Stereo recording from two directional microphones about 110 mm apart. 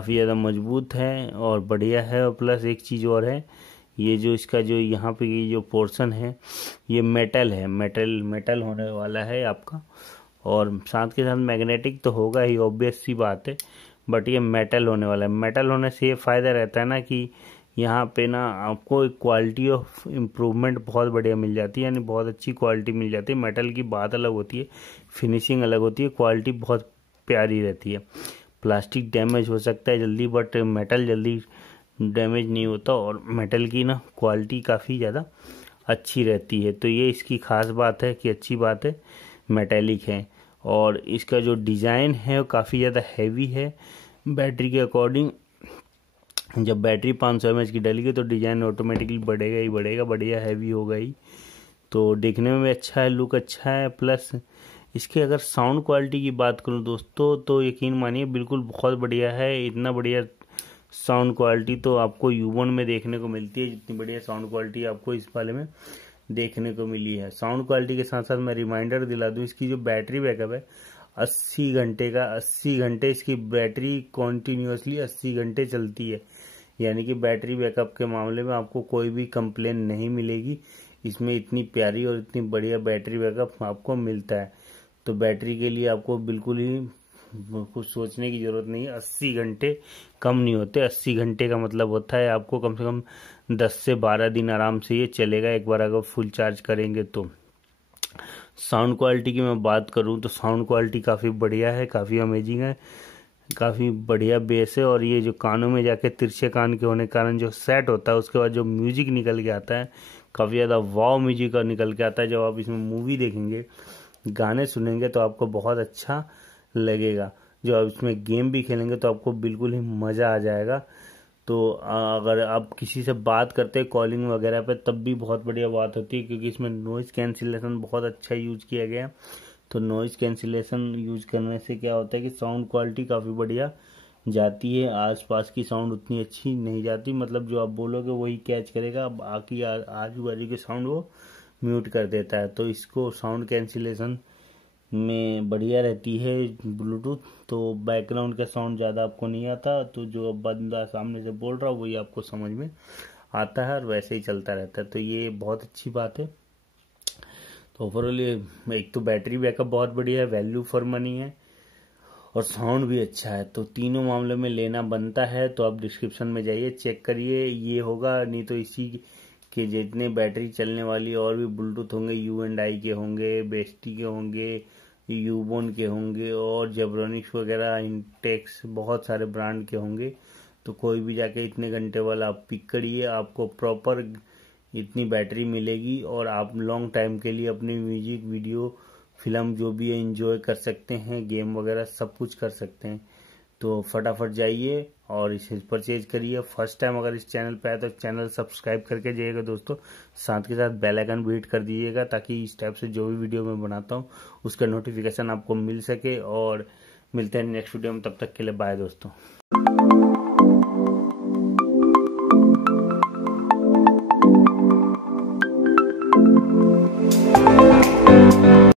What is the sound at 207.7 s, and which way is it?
Speech, centre (ahead or behind).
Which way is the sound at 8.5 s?
50° right (ahead or behind).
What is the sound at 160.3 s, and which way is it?
Speech, 30° right (ahead or behind).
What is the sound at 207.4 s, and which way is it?
Speech, 10° right (ahead or behind).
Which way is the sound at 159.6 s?
50° right (ahead or behind).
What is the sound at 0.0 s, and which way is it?
Speech, 35° left (ahead or behind).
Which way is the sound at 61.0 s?
30° left (ahead or behind).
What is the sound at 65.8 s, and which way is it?
Speech, 30° right (ahead or behind).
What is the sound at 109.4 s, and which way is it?
Speech, 25° left (ahead or behind).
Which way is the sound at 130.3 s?
55° right (ahead or behind).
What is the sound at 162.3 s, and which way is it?
Speech, 40° right (ahead or behind).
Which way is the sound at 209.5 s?
Centre (ahead or behind).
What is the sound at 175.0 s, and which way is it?
Speech, 35° right (ahead or behind).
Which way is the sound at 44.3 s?
30° left (ahead or behind).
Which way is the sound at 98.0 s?
15° left (ahead or behind).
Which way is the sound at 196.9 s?
30° right (ahead or behind).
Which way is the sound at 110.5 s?
Centre (ahead or behind).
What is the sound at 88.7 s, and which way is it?
Speech, 25° right (ahead or behind).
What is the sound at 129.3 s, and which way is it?
Speech, 40° right (ahead or behind).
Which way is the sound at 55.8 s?
5° right (ahead or behind).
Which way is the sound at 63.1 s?
15° right (ahead or behind).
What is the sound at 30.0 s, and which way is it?
Speech, 15° left (ahead or behind).